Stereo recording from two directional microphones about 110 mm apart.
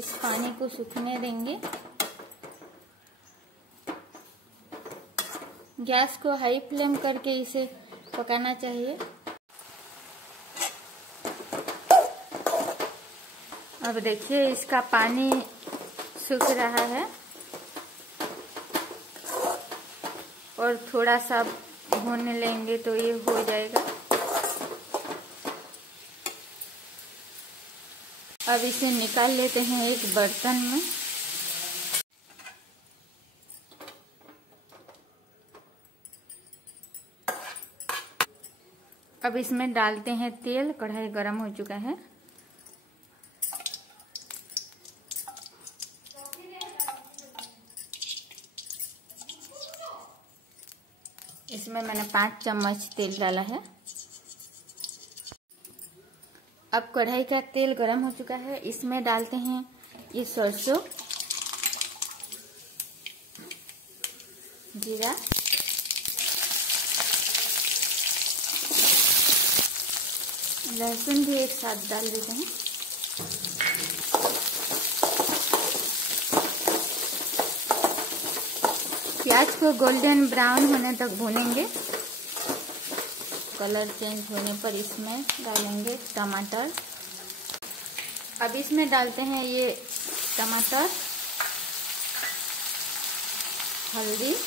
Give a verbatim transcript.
इस पानी को सूखने देंगे। गैस को हाई फ्लेम करके इसे पकाना चाहिए। अब देखिए इसका पानी सूख रहा है और थोड़ा सा भून लेंगे तो ये हो जाएगा। अब इसे निकाल लेते हैं एक बर्तन में। अब इसमें डालते हैं तेल। कढ़ाई गरम हो चुका है। इसमें मैंने पाँच चम्मच तेल डाला है। अब कढ़ाई का तेल गरम हो चुका है। इसमें डालते हैं ये सरसों, जीरा, लहसुन भी एक साथ डाल देते हैं। प्याज को गोल्डन ब्राउन होने तक भूनेंगे। कलर चेंज होने पर इसमें डालेंगे टमाटर। अब इसमें डालते हैं ये टमाटर, हल्दी,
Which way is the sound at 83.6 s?
40° right (ahead or behind).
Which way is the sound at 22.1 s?
15° right (ahead or behind).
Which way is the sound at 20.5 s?
20° right (ahead or behind).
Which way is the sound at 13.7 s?
20° right (ahead or behind).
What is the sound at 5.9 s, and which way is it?
A woman's voice, 55° right (ahead or behind).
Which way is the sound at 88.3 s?
25° right (ahead or behind).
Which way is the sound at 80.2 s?
20° right (ahead or behind).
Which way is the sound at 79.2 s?
30° right (ahead or behind).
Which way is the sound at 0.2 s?
50° right (ahead or behind).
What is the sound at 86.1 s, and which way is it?
Frying, 35° right (ahead or behind).